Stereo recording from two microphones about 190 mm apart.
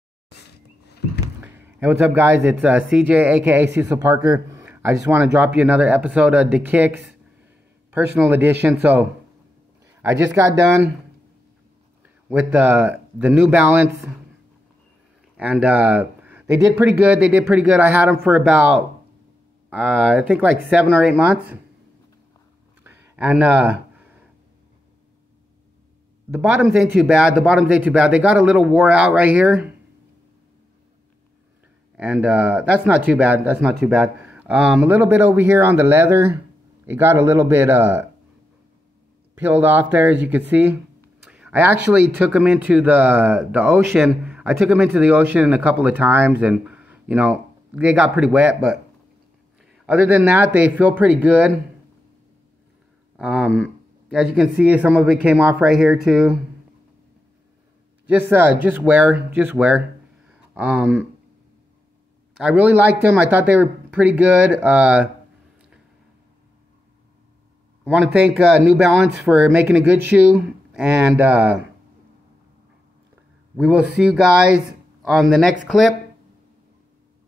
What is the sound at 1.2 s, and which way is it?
Speech, 10° right (ahead or behind).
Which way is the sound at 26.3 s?
10° right (ahead or behind).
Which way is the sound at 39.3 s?
10° right (ahead or behind).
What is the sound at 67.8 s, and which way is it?
Speech, 5° right (ahead or behind).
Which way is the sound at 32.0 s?
5° right (ahead or behind).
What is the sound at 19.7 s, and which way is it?
A man's voice, 5° right (ahead or behind).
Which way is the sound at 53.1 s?
5° right (ahead or behind).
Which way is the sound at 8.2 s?
10° right (ahead or behind).